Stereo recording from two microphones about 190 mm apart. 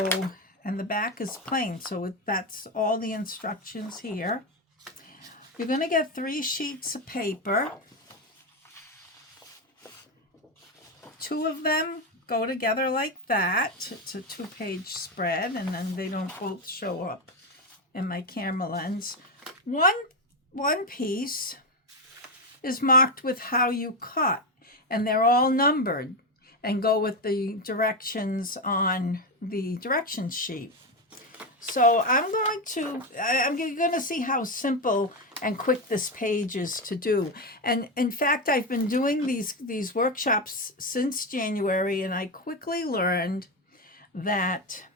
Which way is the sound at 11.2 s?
50° left (ahead or behind).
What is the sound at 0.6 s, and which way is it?
Speech, 50° left (ahead or behind).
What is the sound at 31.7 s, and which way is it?
Speech, 45° left (ahead or behind).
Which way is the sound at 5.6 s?
45° left (ahead or behind).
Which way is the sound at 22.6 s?
50° left (ahead or behind).